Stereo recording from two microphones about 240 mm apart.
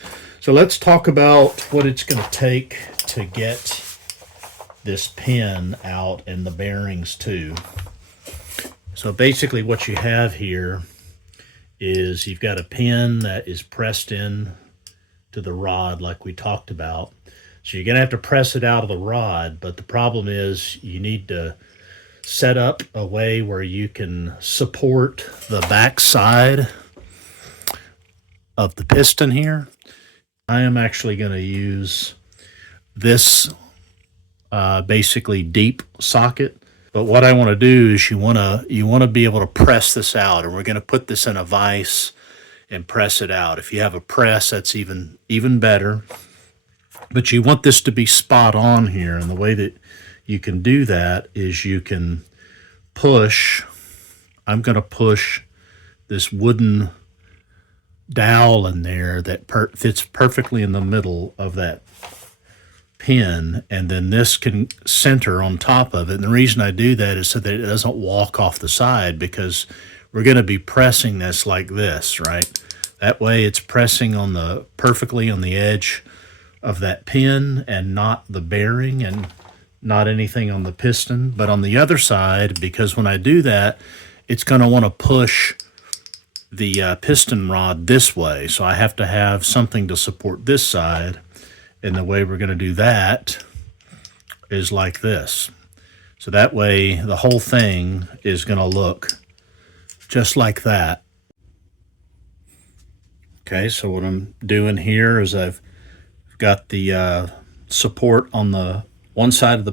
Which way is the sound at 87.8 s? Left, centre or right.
Right.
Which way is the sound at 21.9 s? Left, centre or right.
Right.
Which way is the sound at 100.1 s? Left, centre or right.
Right.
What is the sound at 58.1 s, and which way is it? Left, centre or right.
Speech, right.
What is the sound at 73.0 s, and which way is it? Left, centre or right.
Speech, right.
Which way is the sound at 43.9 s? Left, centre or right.
Right.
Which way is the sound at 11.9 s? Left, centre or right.
Right.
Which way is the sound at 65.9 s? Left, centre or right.
Right.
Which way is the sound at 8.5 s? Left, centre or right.
Right.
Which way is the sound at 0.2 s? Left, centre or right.
Right.